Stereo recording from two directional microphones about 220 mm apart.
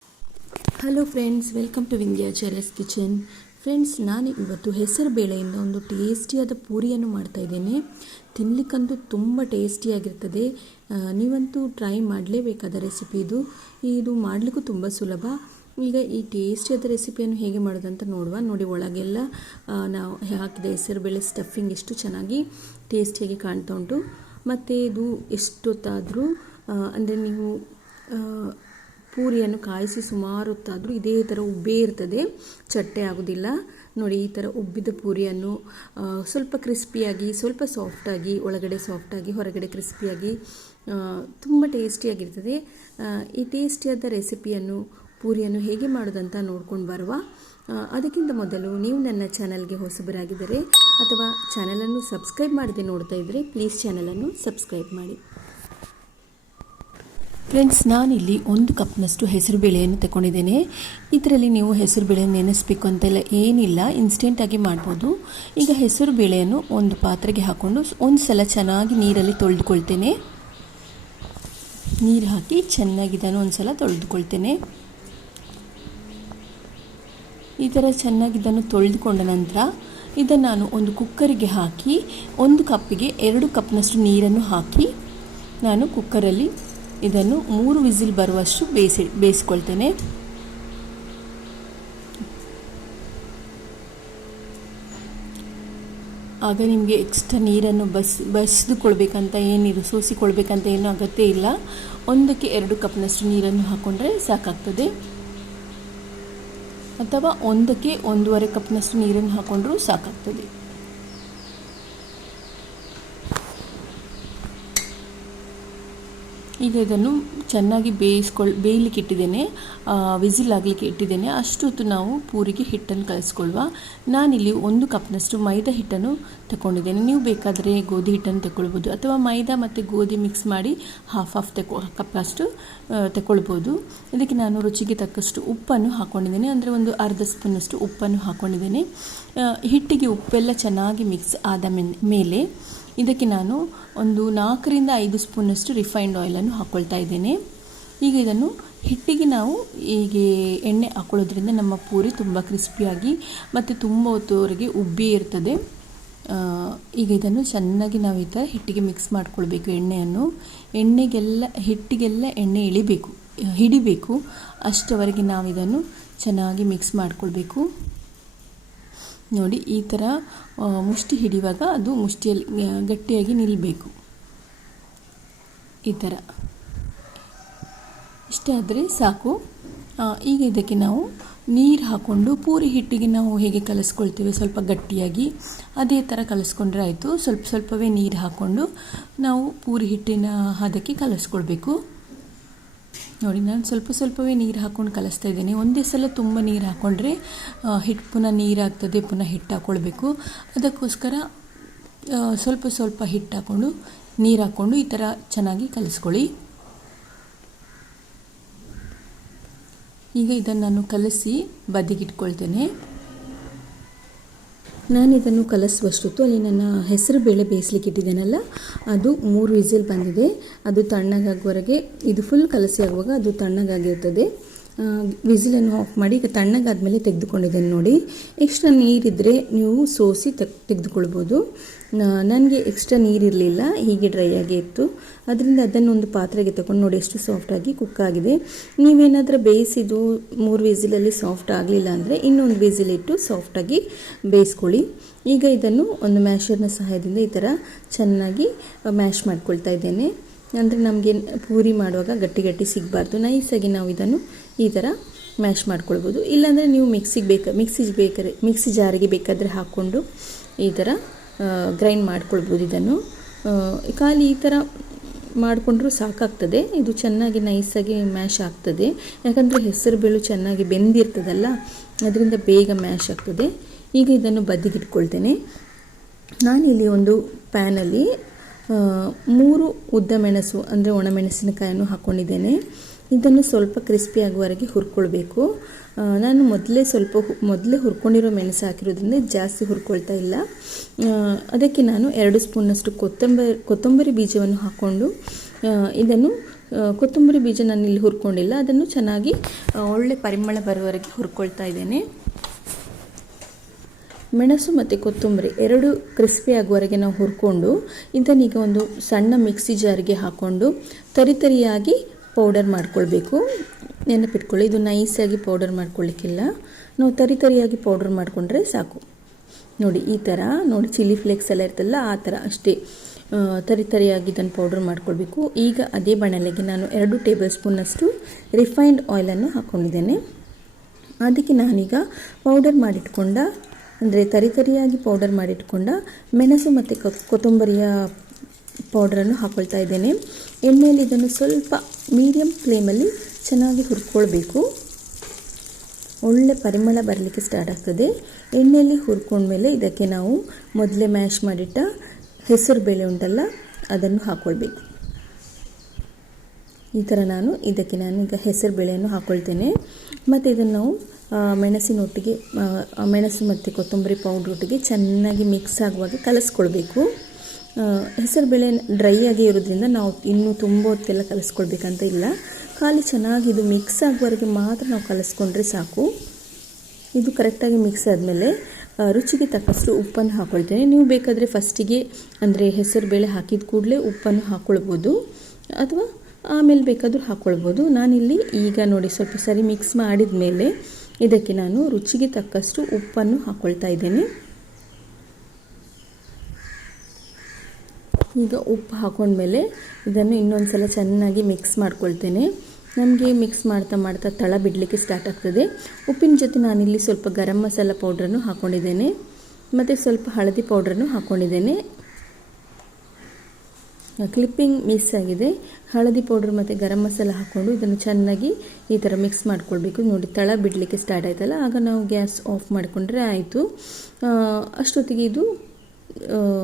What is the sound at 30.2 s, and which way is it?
A woman's voice, 15° right (ahead or behind).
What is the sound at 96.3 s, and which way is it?
A woman's voice, 30° right (ahead or behind).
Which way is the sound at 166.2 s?
25° right (ahead or behind).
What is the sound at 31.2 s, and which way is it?
A woman's voice, 10° right (ahead or behind).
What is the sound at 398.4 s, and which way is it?
A woman's voice, 10° right (ahead or behind).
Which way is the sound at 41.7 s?
10° left (ahead or behind).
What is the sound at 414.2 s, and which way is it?
Speech, 10° right (ahead or behind).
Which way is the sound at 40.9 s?
5° right (ahead or behind).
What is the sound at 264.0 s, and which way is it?
A woman's voice, 5° right (ahead or behind).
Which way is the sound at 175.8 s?
25° right (ahead or behind).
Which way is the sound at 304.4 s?
5° right (ahead or behind).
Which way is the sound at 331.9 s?
10° right (ahead or behind).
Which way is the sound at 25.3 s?
15° right (ahead or behind).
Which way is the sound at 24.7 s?
10° left (ahead or behind).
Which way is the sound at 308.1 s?
5° right (ahead or behind).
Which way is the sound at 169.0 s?
20° right (ahead or behind).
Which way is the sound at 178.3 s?
25° right (ahead or behind).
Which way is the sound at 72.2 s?
30° right (ahead or behind).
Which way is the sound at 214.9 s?
15° right (ahead or behind).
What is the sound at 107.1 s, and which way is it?
Speech, 30° right (ahead or behind).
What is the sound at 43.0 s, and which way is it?
A woman's voice, 10° right (ahead or behind).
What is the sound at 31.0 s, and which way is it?
A woman's voice, 10° left (ahead or behind).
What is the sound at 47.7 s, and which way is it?
Speech, 10° right (ahead or behind).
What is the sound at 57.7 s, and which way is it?
A woman's voice, 30° right (ahead or behind).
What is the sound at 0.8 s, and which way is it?
A woman's voice, 15° right (ahead or behind).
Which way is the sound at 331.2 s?
10° right (ahead or behind).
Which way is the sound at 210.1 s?
20° right (ahead or behind).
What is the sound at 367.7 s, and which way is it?
A woman's voice, 10° right (ahead or behind).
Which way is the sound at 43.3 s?
10° left (ahead or behind).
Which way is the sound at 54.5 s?
25° right (ahead or behind).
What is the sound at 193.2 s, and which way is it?
Speech, 20° right (ahead or behind).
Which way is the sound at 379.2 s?
10° right (ahead or behind).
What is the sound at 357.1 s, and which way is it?
A woman's voice, 10° right (ahead or behind).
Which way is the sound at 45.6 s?
10° left (ahead or behind).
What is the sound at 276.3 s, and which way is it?
A woman's voice, 10° right (ahead or behind).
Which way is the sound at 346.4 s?
10° right (ahead or behind).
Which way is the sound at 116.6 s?
30° right (ahead or behind).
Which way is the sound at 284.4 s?
10° right (ahead or behind).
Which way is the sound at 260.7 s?
5° right (ahead or behind).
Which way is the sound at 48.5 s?
10° left (ahead or behind).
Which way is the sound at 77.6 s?
30° right (ahead or behind).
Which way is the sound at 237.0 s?
10° right (ahead or behind).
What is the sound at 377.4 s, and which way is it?
A woman's voice, 10° right (ahead or behind).